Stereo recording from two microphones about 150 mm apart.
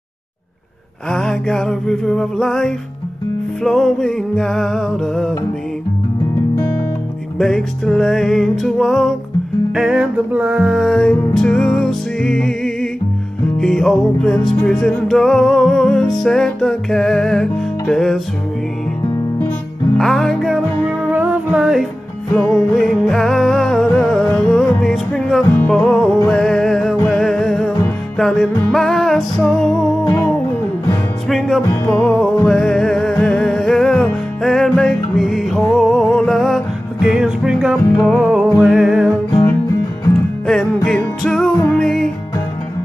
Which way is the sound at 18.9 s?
30° left (ahead or behind).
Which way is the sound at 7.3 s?
5° left (ahead or behind).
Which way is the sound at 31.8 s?
5° left (ahead or behind).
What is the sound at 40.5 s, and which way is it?
Music, 5° left (ahead or behind).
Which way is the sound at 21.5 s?
5° right (ahead or behind).